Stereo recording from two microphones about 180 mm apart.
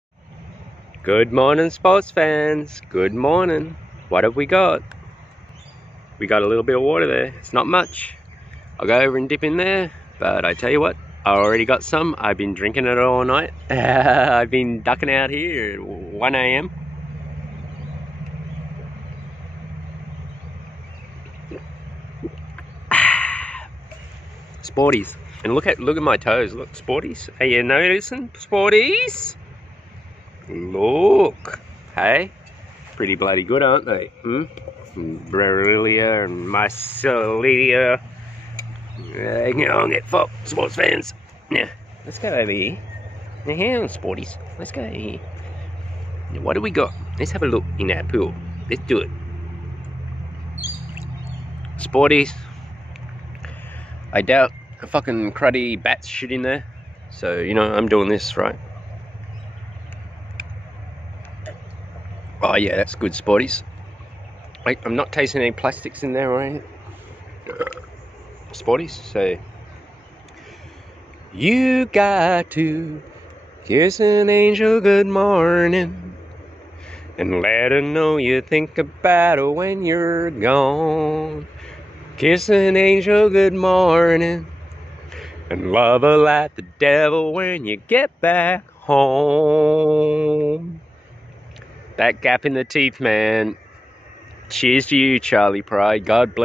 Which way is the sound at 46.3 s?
5° left (ahead or behind).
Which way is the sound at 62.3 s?
5° left (ahead or behind).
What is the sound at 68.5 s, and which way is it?
Speech, centre (ahead or behind).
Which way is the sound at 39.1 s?
15° left (ahead or behind).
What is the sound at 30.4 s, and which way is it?
Speech, 5° left (ahead or behind).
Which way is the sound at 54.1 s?
5° left (ahead or behind).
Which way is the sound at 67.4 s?
10° right (ahead or behind).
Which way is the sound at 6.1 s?
5° left (ahead or behind).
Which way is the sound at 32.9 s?
20° left (ahead or behind).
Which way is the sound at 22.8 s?
10° left (ahead or behind).